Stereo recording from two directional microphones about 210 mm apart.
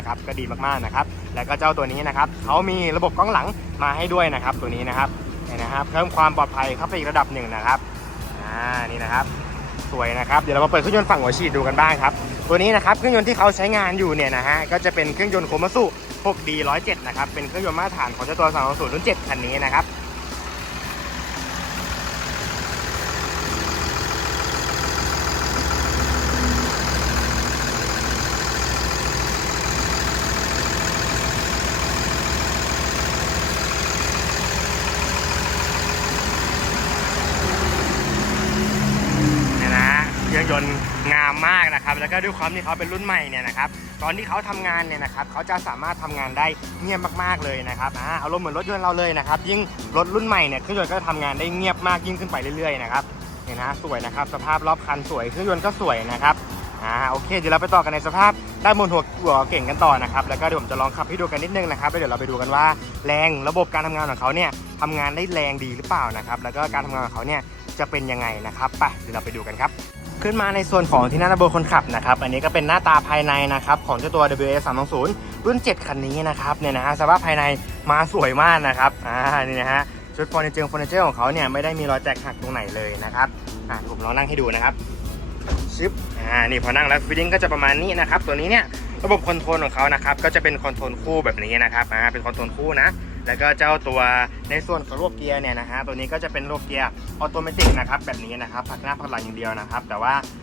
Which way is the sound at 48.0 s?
Centre (ahead or behind).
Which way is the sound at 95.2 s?
25° left (ahead or behind).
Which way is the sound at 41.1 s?
Centre (ahead or behind).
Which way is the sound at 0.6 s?
5° left (ahead or behind).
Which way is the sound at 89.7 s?
Centre (ahead or behind).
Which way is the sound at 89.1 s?
15° right (ahead or behind).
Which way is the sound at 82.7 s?
15° left (ahead or behind).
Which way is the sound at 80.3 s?
10° left (ahead or behind).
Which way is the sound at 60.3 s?
5° left (ahead or behind).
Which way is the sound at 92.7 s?
15° left (ahead or behind).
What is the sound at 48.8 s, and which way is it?
Speech, 20° left (ahead or behind).